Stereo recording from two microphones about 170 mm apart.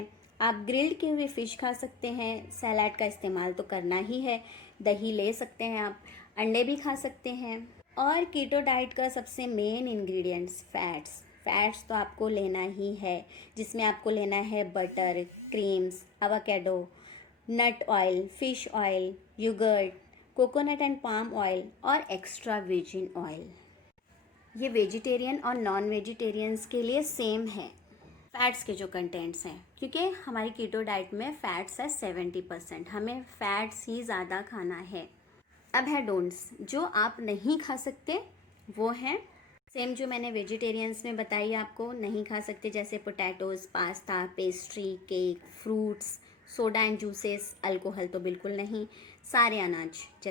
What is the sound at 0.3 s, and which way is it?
A woman's voice, 25° left (ahead or behind).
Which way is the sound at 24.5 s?
15° left (ahead or behind).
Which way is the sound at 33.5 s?
20° left (ahead or behind).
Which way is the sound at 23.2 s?
20° left (ahead or behind).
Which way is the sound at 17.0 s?
25° left (ahead or behind).